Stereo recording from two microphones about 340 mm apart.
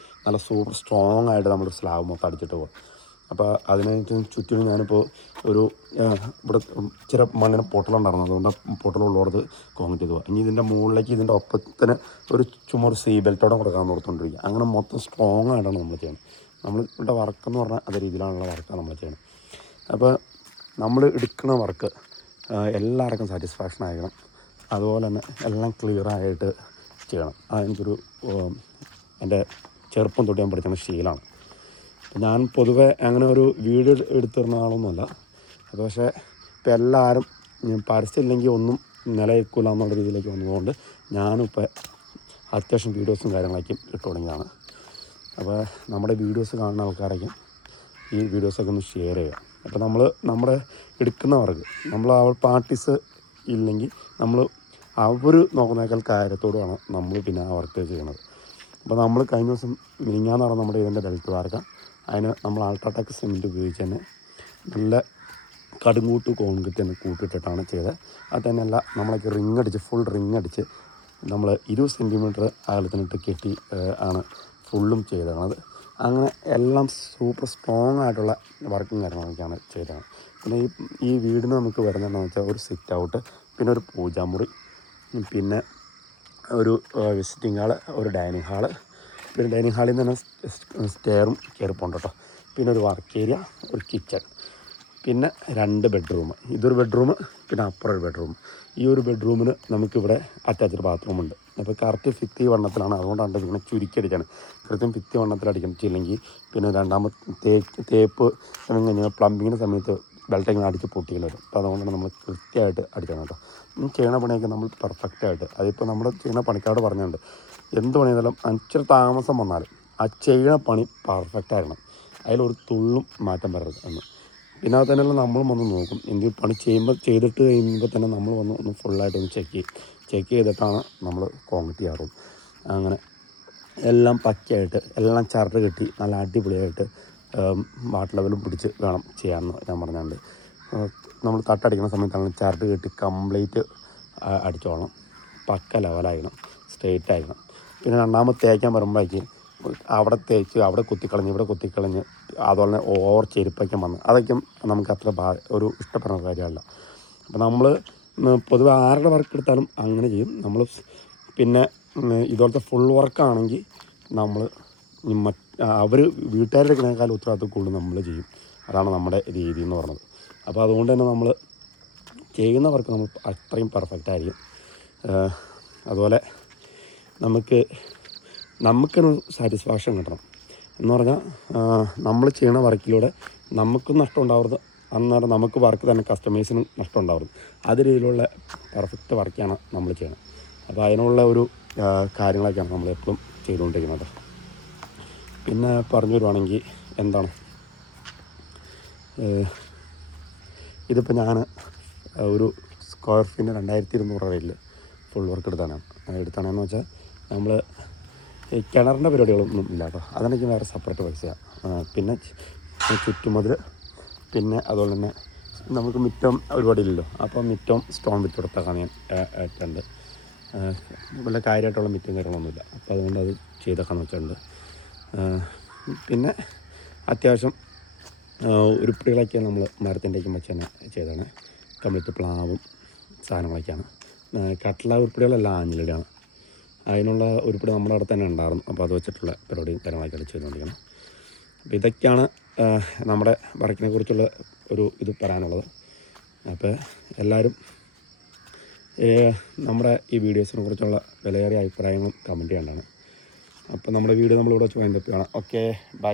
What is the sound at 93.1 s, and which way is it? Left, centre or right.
Speech, centre.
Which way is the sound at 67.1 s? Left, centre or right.
Centre.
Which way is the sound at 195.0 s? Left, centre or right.
Centre.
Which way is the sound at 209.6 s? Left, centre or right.
Centre.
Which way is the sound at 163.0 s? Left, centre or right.
Centre.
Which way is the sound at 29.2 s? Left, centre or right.
Centre.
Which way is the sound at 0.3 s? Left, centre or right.
Centre.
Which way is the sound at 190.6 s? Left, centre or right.
Centre.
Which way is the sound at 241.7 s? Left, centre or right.
Centre.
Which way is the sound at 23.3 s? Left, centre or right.
Centre.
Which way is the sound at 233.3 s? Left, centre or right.
Centre.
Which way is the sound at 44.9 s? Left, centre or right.
Centre.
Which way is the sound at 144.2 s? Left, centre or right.
Centre.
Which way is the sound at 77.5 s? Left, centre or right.
Centre.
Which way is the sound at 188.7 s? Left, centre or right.
Centre.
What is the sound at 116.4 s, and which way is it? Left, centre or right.
Speech, centre.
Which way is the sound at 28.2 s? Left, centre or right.
Left.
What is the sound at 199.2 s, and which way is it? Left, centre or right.
Speech, centre.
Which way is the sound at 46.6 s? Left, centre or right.
Centre.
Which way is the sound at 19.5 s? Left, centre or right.
Centre.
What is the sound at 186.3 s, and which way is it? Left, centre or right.
Speech, centre.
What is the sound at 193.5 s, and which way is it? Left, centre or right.
Cricket, left.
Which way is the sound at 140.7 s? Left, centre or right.
Centre.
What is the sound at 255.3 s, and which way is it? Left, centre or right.
Speech, centre.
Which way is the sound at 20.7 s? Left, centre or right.
Centre.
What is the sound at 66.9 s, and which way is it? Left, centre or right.
Speech, left.